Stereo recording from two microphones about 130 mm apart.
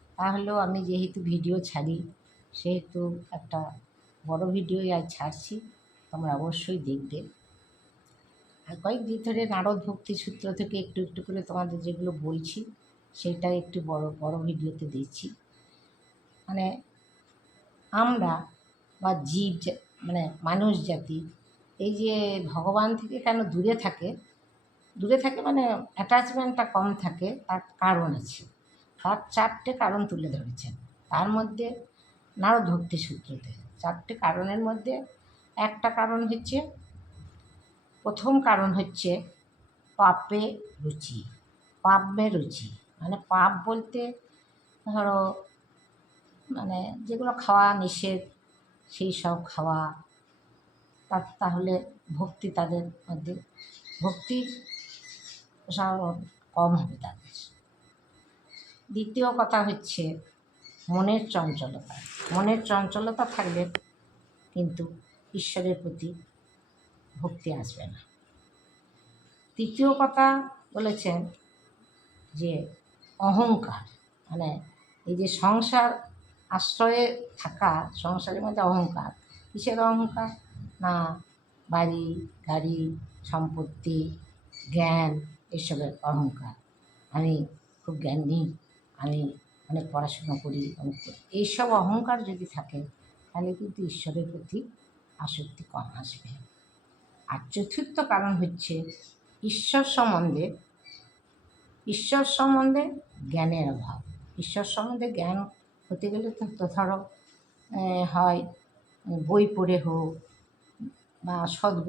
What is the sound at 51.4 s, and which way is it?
Speech, centre (ahead or behind).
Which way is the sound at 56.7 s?
Centre (ahead or behind).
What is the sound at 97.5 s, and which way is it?
Speech, 15° right (ahead or behind).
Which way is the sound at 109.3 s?
10° right (ahead or behind).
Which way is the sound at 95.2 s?
10° right (ahead or behind).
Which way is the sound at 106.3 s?
15° left (ahead or behind).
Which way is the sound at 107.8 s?
10° right (ahead or behind).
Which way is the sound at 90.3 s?
10° left (ahead or behind).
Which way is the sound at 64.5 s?
5° right (ahead or behind).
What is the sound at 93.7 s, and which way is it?
Speech, 15° right (ahead or behind).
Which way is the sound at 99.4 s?
10° right (ahead or behind).